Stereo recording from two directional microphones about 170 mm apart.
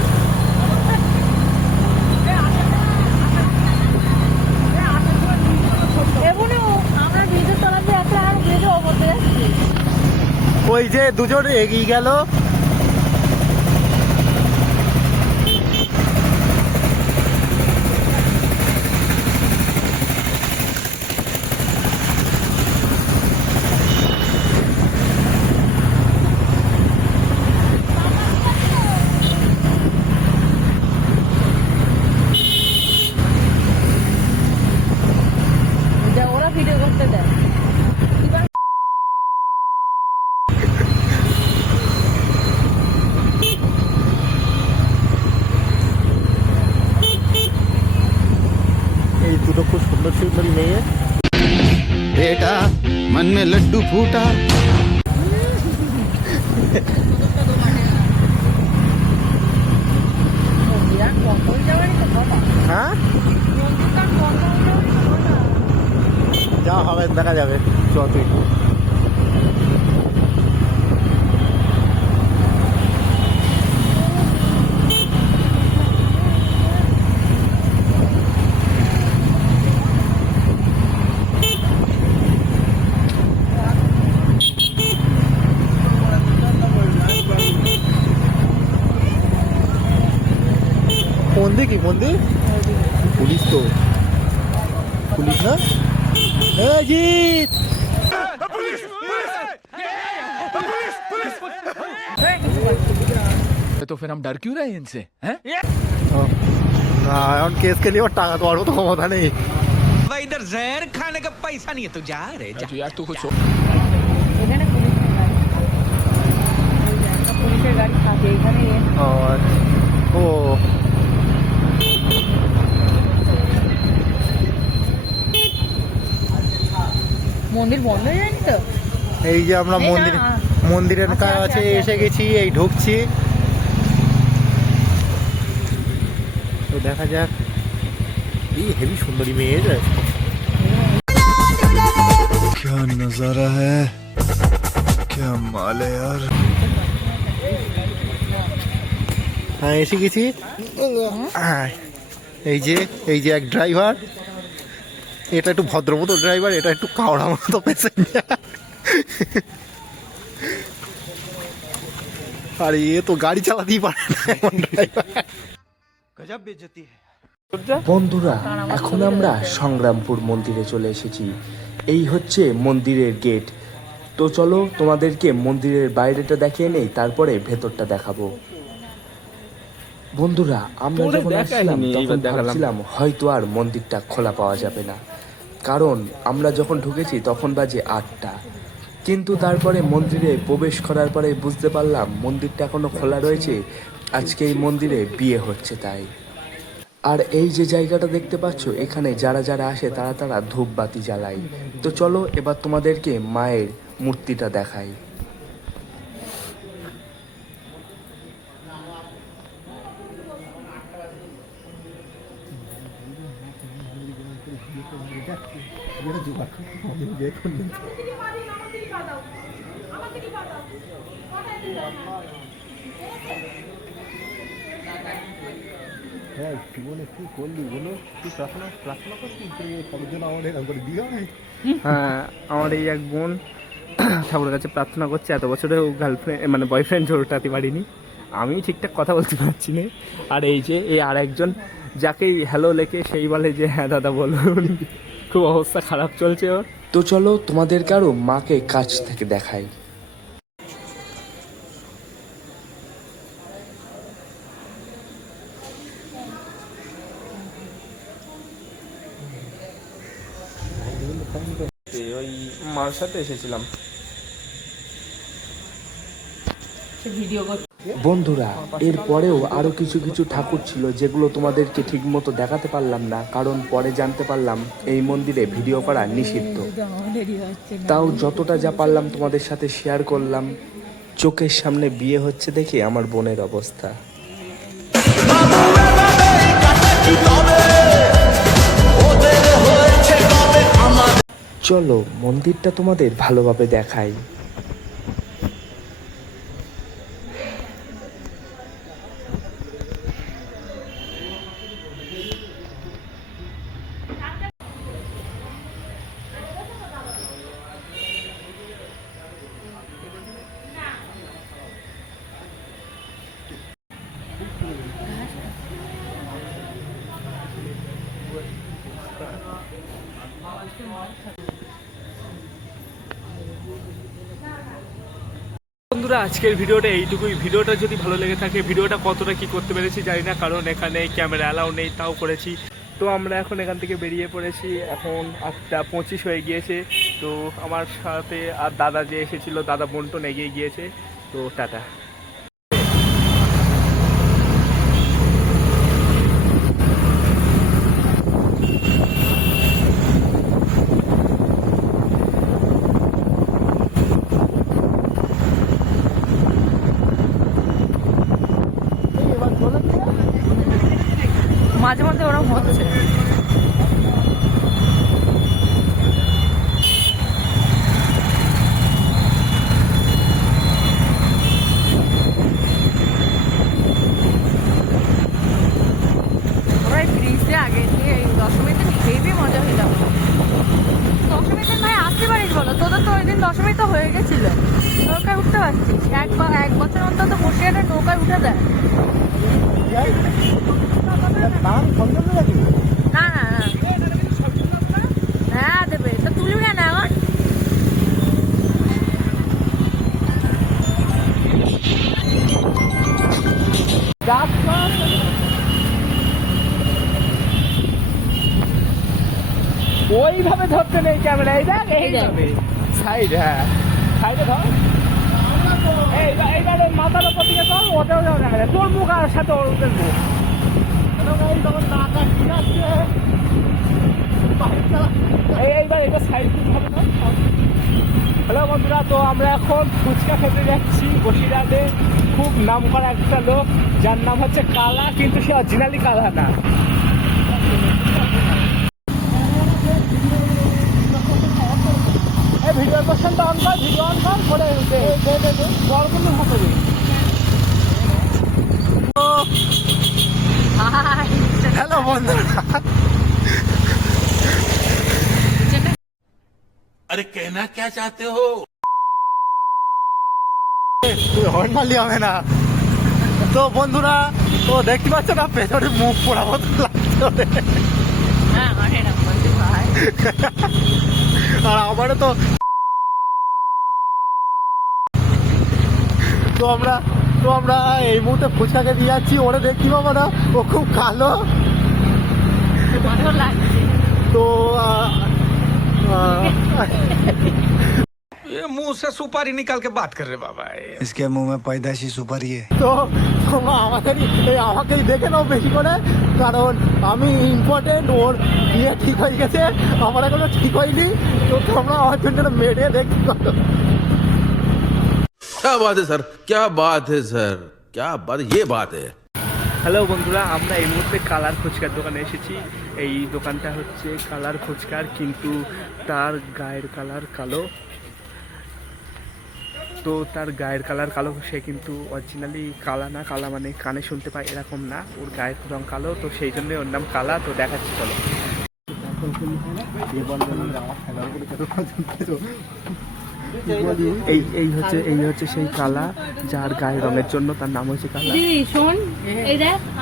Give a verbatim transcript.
ওই যে দুজন এগিয়ে গেল। ওরা ভিডিও করতে দেয়। দুটো খুব সুন্দর সুন্দর মেয়ে। बेटा मन में लड्डू फूटा। হ্যাঁ যা হবে দেখা যাবে। চল তুই মন্দির কি মন্দির পুলিশ তো পুলিশ না জিৎ तो फिर हम डर क्यों रहे इनसे हैं? ना उन केस के लिए और टाका तो और तो क्षमता नहीं। भाई इधर जहर खाने का पैसा नहीं है तो जा रे जा यार तू कुछ এখানে পুলিশ গাড়ি পুলিশের গাড়ি থাকে এখানে और ও মন্দির বন্ধ হয়ে যায়নি তো। এই যে আমরা মন্দির মন্দিরের কাছে এসে গেছি, এই ঢুকছি তো দেখা যাক। এই হেভি সুন্দরী মেয়ে যায়। क्या नजारा है, क्या माल है यार। হ্যাঁ এসে গেছি। এই যে এই যে এক ড্রাইভার, এটা একটু ভদ্রমতো ড্রাইভার, এটা একটু কাওড়া মতো প্যাসেঞ্জার। আরে এ তো গাড়ি চালাতেই পারে না এমন ড্রাইভার। গজব বেজতি है। বন্ধুরা এখন আমরা সংগ্রামপুর মন্দিরে চলে এসেছি। এই হচ্ছে মন্দিরের গেট। তো চলো তোমাদেরকে মন্দিরের বাইরেটা দেখিয়ে নেই, তারপরে ভেতরটা দেখাবো। বন্ধুরা আমরা যখন আসলাম তখন ভাবছিলাম হয়তো আর মন্দিরটা খোলা পাওয়া যাবে না, কারণ আমরা যখন ঢুকেছি তখন বাজে আটটা। কিন্তু তারপরে মন্দিরে প্রবেশ করার পরে বুঝতে পারলাম মন্দিরটা এখনো খোলা রয়েছে। আজকে এই মন্দিরে বিয়ে হচ্ছে তাই। আর এই যে জায়গাটা দেখতে পাচ্ছ, এখানে যারা যারা আসে তারা তারা ধূপবাতি জ্বালায়। তো চলো এবার তোমাদেরকে মায়ের মূর্তিটা দেখাই। হ্যাঁ জীবনে কি করলি বলো, তুই প্রার্থনা প্রার্থনা করছিস সবার জন্য আমার এরকম করে বিয়ে হয়। হ্যাঁ আমার এই এক বোন ঠাকুরের কাছে প্রার্থনা করছে, এত বছরেও গার্লফ্রেন্ড মানে বয়ফ্রেন্ড জোটাতে পারিনি, আমি ঠিকঠাক কথা বলতে পারছি না। আর এই যে এই আর একজন যাকে হ্যালো লেখে সেই বলে যে হ্যাঁ দাদা বলুন, খুব অবস্থা খারাপ চলছে ওর। তো চলো তোমাদের কারো মাকে কাছ থেকে দেখাই। ওই মার সাথে এসেছিলাম। বন্ধুরা এরপরেও আরো কিছু কিছু ঠাকুর ছিল যেগুলো তোমাদেরকে ঠিক মতো দেখাতে পারলাম না, কারণ পরে জানতে পারলাম এই মন্দিরে ভিডিও করা নিষিদ্ধ। তাও যতটা যা পারলাম তোমাদের সাথে শেয়ার করলাম। চোখের সামনে বিয়ে হচ্ছে দেখে আমার বোনের অবস্থা। চলো মন্দিরটা তোমাদের ভালোভাবে দেখাই। বন্ধুরা আজকের ভিডিওটা এইটুকুই। ভিডিওটা যদি ভালো লেগে থাকে, ভিডিওটা কতটা কি করতে পেরেছি জানি না, কারণ এখানে ক্যামেরা অ্যালাউ নেই, তাও করেছি। তো আমরা এখন এখান থেকে বেরিয়ে পড়েছি। এখন আটটা পঁচিশ হয়ে গিয়েছে। তো আমার সাথে আর দাদা যে এসেছিল, দাদা বন্টন এগিয়ে গিয়েছে। তো টাটা। মাঝে মাঝে ওরকম হচ্ছে। ওরা ব্রিজে আগে দিয়ে দশমীতে হেভি মজা হইল। দশমীতে ভাই আসতে পারিস বলো? তোদের তো ওই দিন দশমী তো হয়ে গেছিল, নৌকায় উঠতে পারছিস? একবার এক বছর অন্তত বসে একটা নৌকায় উঠে দেয়। না না হ্যাঁ দেবে তো, তুলবি কেন এখন? ওইভাবে ধরতে নেই ক্যামেরা, এই দেখ এইভাবে সাইড, হ্যাঁ সাইডে ধর। এইবারে মাথার ওপর দিকে চল, ওটাও যাও দেখা যায় তোর মুখ আর সাথে ওর মুখ। এইবার এটা সাইড দিতে হবে না। হ্যালো বন্ধুরা, তো আমরা এখন ফুচকা খেতে যাচ্ছি বসিরহাটে। খুব নাম করা একটা লোক, যার নাম হচ্ছে কালা, কিন্তু সে অরিজিনালি কালা না। এই ভিডিওর কোশ্চেনটা অন কর, ভিডিও অন কর করে বড়গুলো হবে। হ্যালো বন্ধুরা, अरे कहना क्या चाहते हो? হর্ন মারলে হবে না তো বন্ধুরা। তো দেখতে পাচ্ছ না পেছনে মুখ পোড়া মতো লাগছে। আর আমারও তো। তো আমরা তো আমরা এই মুহূর্তে ফুচকাকে দিয়ে যাচ্ছি। ওরা দেখতে পাবো না, ও খুব কালো লাগছে। তো ये मुंह से सुपारी निकाल के बात कर रहे बाबा, इसके मुंह में पैदाशी सुपारी है। तो আমাকেই দেখে নাও বেশি করে, কারণ আমি ইম্পর্টেন্ট। ওর বিয়ে ঠিক হয়ে গেছে, আমার এখনো ঠিক হয়নি। তো তোমরা আমার জন্য মেরে দেখতে পারো। क्या बात है सर, क्या बात है सर, क्या बात, ये बात है। হ্যালো বন্ধুরা, আমরা এই মুহূর্তে কালার ফুচকার দোকানে এসেছি। এই দোকানটা হচ্ছে কালার ফুচকার, কিন্তু তার গায়ের কালার কালো। তো তার গায়ের কালার কালো, সে কিন্তু অরিজিনালি কালা না। কালা মানে কানে শুনতে পায় এরকম না, ওর গায়ের রং কালো। তো সেই জন্যই ওর নাম কালা। তো দেখাচ্ছি চলো। এই এই হচ্ছে এই হচ্ছে সেই কালা, যার গায়ের রঙের জন্য তার নাম হচ্ছে কালা।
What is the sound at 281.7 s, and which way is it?
Speech, 35° right (ahead or behind).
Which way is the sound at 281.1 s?
35° right (ahead or behind).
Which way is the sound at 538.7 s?
50° right (ahead or behind).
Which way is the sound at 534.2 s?
20° left (ahead or behind).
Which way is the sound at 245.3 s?
30° left (ahead or behind).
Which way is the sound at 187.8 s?
20° right (ahead or behind).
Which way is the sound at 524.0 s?
15° left (ahead or behind).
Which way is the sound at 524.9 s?
5° left (ahead or behind).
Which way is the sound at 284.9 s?
Centre (ahead or behind).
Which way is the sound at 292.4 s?
45° right (ahead or behind).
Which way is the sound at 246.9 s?
35° right (ahead or behind).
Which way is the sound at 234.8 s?
15° left (ahead or behind).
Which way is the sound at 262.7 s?
15° left (ahead or behind).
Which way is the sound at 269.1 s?
30° right (ahead or behind).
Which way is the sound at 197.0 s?
25° right (ahead or behind).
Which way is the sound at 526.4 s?
15° left (ahead or behind).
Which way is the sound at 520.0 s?
10° left (ahead or behind).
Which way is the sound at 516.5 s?
10° left (ahead or behind).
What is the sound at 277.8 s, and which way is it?
A man's voice, 25° right (ahead or behind).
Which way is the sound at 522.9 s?
5° left (ahead or behind).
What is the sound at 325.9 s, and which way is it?
Speech, centre (ahead or behind).